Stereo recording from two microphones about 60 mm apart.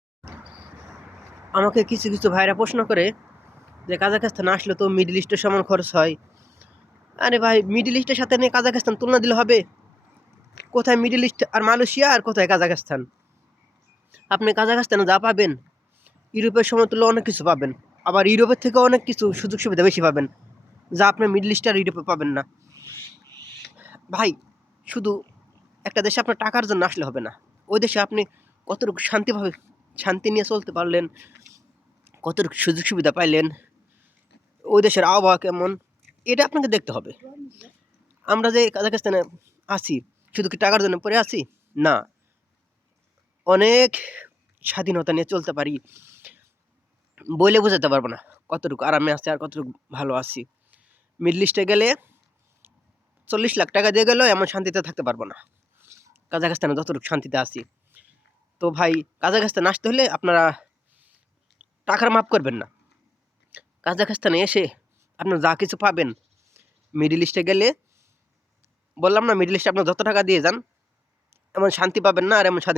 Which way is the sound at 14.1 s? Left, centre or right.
Right.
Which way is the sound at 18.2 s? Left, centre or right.
Right.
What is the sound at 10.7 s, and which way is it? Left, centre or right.
Speech, right.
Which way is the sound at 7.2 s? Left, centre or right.
Right.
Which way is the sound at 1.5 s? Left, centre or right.
Right.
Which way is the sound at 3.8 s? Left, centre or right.
Right.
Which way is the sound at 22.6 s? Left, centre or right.
Right.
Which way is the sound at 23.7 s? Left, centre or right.
Right.